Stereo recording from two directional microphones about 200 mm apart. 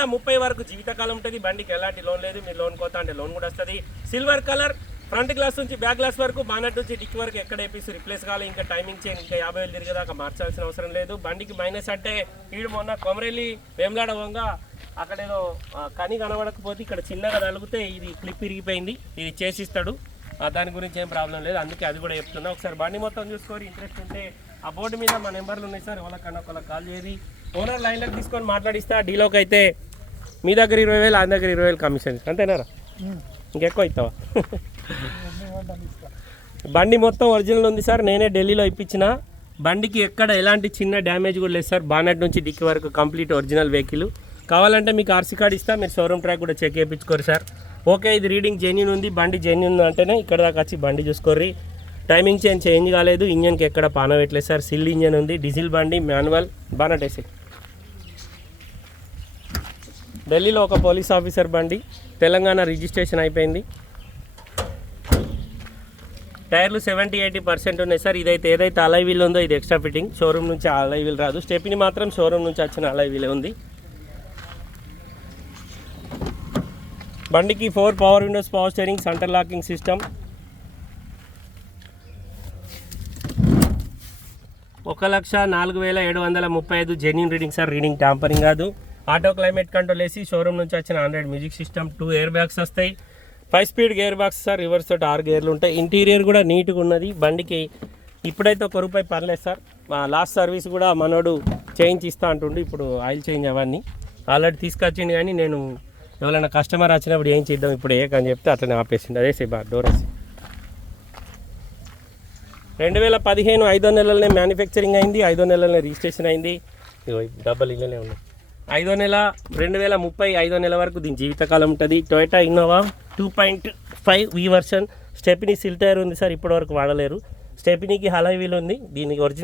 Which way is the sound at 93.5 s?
10° left (ahead or behind).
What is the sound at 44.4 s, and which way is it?
Speech, 25° left (ahead or behind).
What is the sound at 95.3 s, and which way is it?
Speech, 20° left (ahead or behind).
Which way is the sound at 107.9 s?
15° left (ahead or behind).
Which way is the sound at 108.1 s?
Centre (ahead or behind).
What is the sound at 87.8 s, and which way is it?
Speech, 15° left (ahead or behind).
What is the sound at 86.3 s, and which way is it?
Speech, centre (ahead or behind).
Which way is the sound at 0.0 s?
10° left (ahead or behind).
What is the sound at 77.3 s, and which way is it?
Speech, 10° left (ahead or behind).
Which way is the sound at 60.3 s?
20° left (ahead or behind).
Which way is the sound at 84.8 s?
Centre (ahead or behind).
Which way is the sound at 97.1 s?
Centre (ahead or behind).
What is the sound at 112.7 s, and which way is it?
Speech, 5° left (ahead or behind).